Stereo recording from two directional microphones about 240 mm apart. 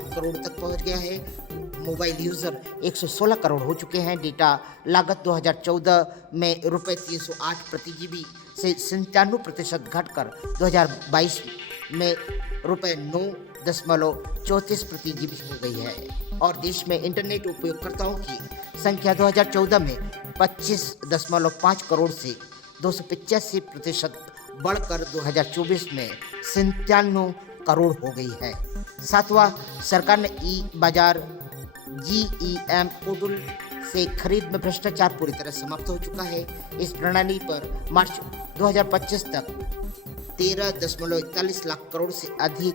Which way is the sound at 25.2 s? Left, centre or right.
Left.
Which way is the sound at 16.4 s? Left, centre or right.
Left.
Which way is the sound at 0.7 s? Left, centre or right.
Left.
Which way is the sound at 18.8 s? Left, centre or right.
Left.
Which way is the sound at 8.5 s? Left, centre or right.
Left.